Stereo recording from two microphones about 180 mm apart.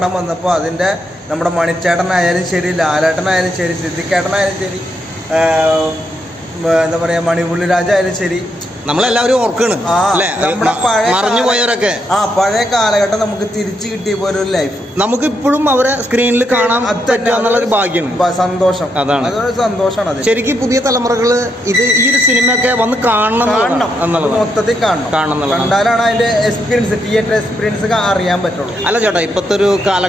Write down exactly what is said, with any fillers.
വന്നപ്പോൾ അതിൻ്റെ നമ്മുടെ മണിച്ചേട്ടനായാലും ശരി, ലാലേട്ടനായാലും ശരി, സിദ്ദിഖേട്ടനായാലും ശരി, എന്താ പറയുക, മണിപുള്ളി രാജായാലും ശരി, നമ്മളെല്ലാവരും ഓർക്കാണ് നമ്മുടെ പഴയ ആ പഴയ കാലഘട്ടം നമുക്ക് തിരിച്ചു കിട്ടിയ പോലെ ഒരു ലൈഫ് നമുക്ക് ഇപ്പോഴും അവരെ സ്ക്രീനിൽ കാണാൻ പറ്റുക ഭാഗ്യമാണ്, സന്തോഷം. അതാണ് അതൊരു സന്തോഷമാണ്. ശരിക്കും പുതിയ തലമുറകള് ഇത് ഈ ഒരു സിനിമയൊക്കെ വന്ന് കാണണം എന്നുള്ളത്, മൊത്തത്തിൽ കാണണം കാണണം കണ്ടാലാണ് അതിന്റെ എക്സ്പീരിയൻസ്, തിയേറ്റർ എക്സ്പീരിയൻസ് അറിയാൻ പറ്റുള്ളൂ. അല്ല ചേട്ടാ, ഇപ്പോഴത്തെ ഒരു കാലഘട്ടം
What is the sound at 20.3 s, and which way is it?
Speech, 15° right (ahead or behind).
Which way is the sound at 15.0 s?
10° right (ahead or behind).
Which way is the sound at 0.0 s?
Centre (ahead or behind).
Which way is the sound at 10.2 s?
10° right (ahead or behind).